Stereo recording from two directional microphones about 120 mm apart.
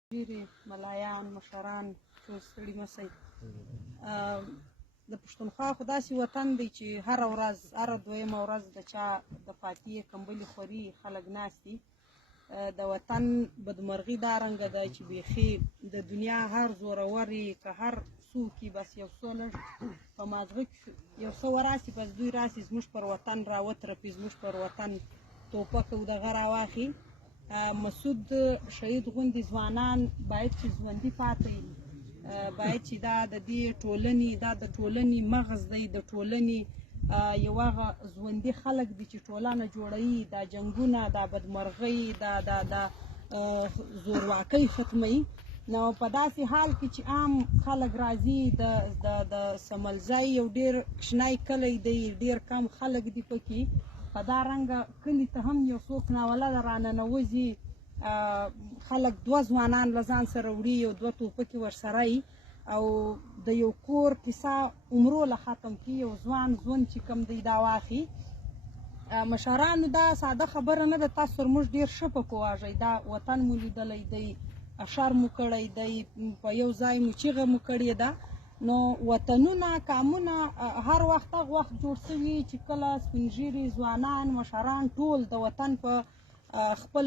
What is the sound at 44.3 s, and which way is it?
Speech, 45° right (ahead or behind).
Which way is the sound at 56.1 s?
35° right (ahead or behind).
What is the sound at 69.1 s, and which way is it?
Speech, 35° right (ahead or behind).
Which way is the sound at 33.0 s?
60° right (ahead or behind).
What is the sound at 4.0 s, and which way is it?
Speech, 45° right (ahead or behind).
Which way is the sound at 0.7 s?
35° right (ahead or behind).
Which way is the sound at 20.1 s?
85° right.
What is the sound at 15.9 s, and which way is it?
Speech, 80° right.